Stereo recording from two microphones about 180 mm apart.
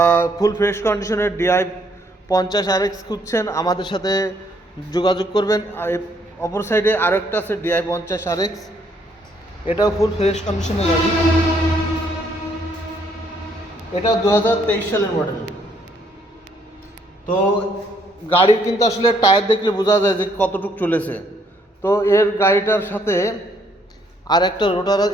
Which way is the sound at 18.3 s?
30° left (ahead or behind).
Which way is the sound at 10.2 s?
35° left (ahead or behind).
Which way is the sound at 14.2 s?
15° left (ahead or behind).